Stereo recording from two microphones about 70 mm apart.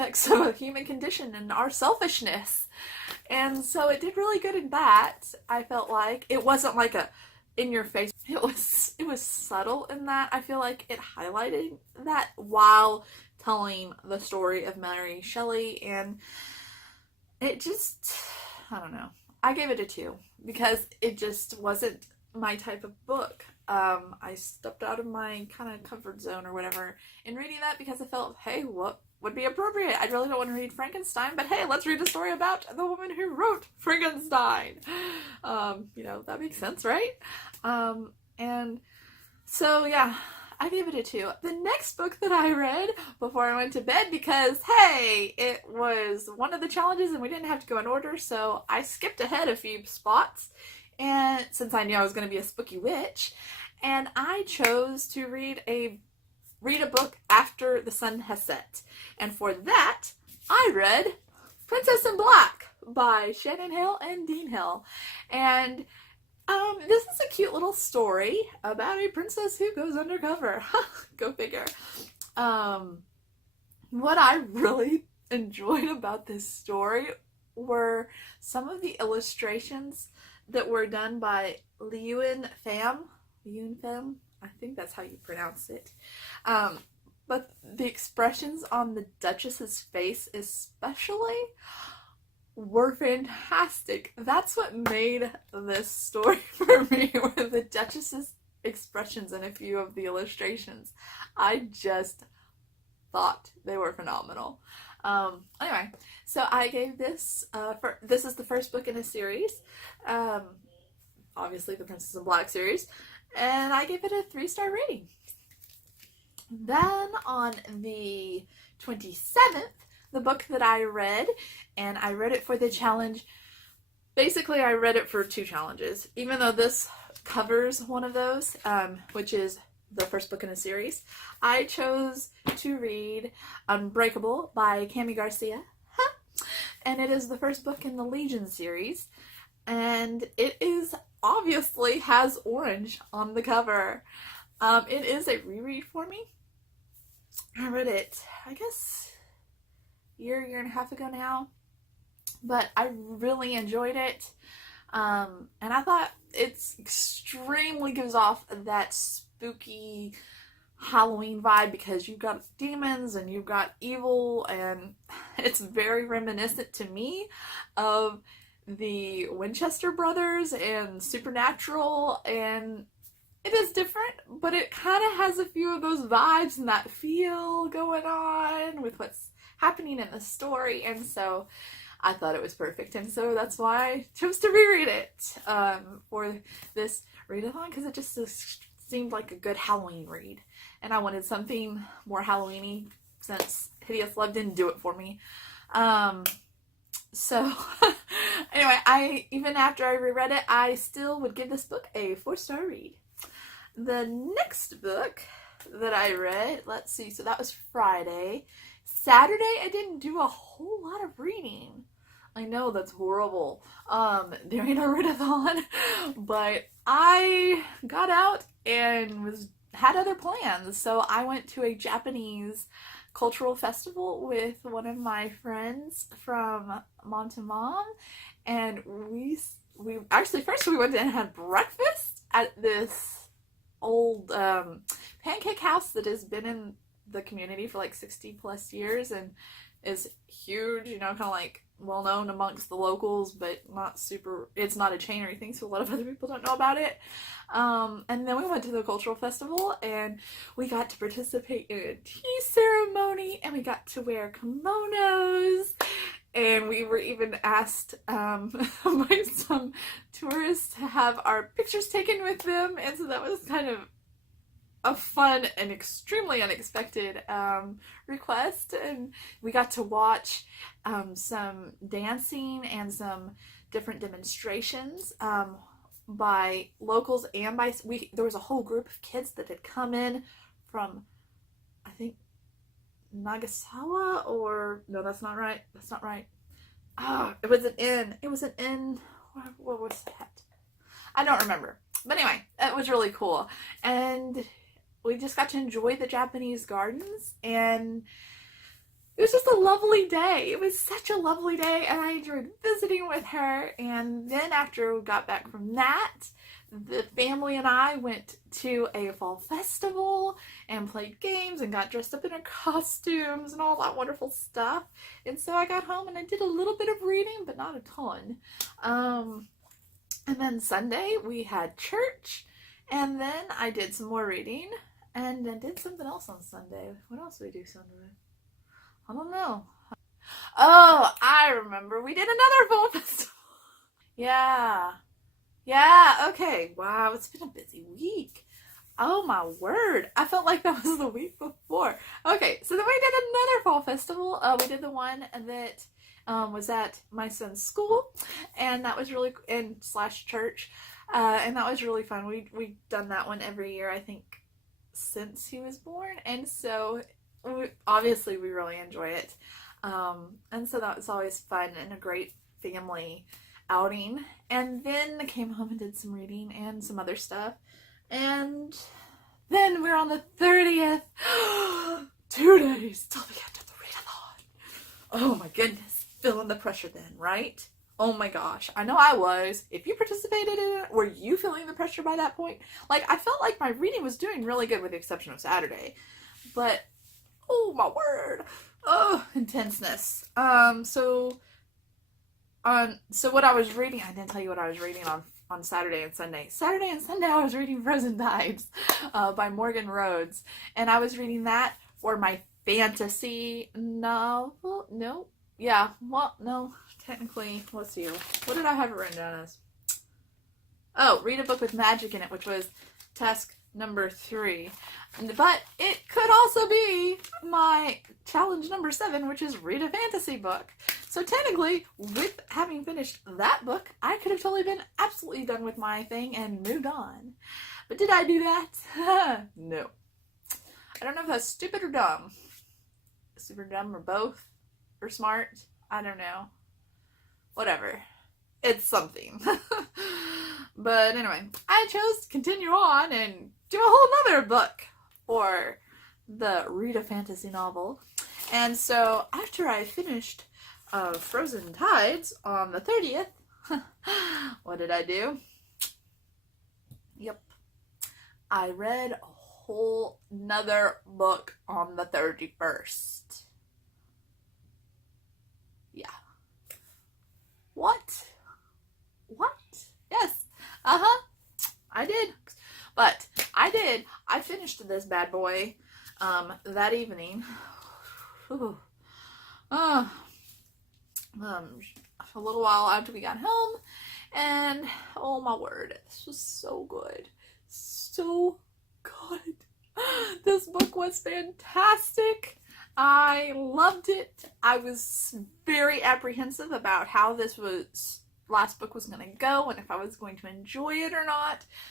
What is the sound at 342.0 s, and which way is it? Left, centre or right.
Speech, right.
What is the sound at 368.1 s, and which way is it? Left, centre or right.
Speech, right.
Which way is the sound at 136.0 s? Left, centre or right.
Right.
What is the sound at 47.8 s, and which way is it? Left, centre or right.
A woman's voice, right.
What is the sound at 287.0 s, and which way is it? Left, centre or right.
Speech, right.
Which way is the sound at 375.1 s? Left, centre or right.
Right.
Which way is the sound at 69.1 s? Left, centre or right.
Right.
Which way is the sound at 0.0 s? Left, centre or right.
Right.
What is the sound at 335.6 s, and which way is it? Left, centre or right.
A woman's voice, right.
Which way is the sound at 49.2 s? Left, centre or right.
Right.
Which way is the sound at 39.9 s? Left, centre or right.
Right.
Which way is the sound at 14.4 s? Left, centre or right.
Right.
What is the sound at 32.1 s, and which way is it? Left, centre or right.
A woman's voice, right.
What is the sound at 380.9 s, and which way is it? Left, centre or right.
Speech, right.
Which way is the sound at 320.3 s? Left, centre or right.
Right.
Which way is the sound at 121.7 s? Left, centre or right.
Right.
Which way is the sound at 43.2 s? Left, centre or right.
Right.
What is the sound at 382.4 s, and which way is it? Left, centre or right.
Speech, right.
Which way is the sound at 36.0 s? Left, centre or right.
Centre.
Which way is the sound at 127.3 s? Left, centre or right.
Right.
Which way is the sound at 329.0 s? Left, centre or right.
Right.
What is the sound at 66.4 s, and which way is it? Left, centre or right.
Speech, right.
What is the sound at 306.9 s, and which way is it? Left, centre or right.
Speech, right.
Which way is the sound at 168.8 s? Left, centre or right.
Right.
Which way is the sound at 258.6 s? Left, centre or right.
Right.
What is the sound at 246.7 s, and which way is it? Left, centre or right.
A woman's voice, right.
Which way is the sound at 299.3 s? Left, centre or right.
Right.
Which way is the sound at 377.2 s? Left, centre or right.
Right.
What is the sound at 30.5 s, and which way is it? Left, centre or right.
A woman's voice, right.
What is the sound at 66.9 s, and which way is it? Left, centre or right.
A woman's voice, right.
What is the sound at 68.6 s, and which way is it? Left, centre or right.
Speech, right.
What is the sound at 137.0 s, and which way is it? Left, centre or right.
A woman's voice, right.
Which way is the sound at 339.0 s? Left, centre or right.
Right.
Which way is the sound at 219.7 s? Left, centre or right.
Right.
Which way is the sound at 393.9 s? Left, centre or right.
Right.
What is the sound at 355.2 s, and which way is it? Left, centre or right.
A woman's voice, right.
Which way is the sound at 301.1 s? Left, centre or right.
Right.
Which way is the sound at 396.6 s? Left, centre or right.
Right.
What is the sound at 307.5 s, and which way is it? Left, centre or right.
Speech, right.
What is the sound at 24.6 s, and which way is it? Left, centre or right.
Speech, right.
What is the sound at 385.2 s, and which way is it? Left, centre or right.
Speech, right.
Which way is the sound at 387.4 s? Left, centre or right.
Right.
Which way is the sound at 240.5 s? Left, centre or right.
Right.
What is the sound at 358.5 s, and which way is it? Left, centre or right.
Speech, right.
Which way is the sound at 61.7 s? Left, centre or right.
Right.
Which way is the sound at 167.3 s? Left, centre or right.
Right.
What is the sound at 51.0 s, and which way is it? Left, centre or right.
A woman's voice, right.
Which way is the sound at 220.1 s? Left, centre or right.
Right.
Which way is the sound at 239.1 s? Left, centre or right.
Right.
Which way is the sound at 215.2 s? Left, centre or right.
Right.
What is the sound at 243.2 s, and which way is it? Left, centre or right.
A woman's voice, right.